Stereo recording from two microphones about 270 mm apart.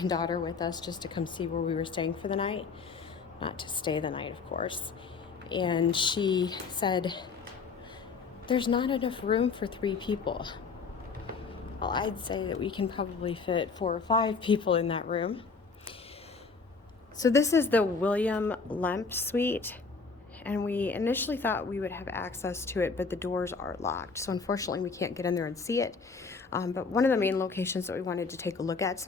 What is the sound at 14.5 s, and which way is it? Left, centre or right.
Speech, centre.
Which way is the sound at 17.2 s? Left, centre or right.
Centre.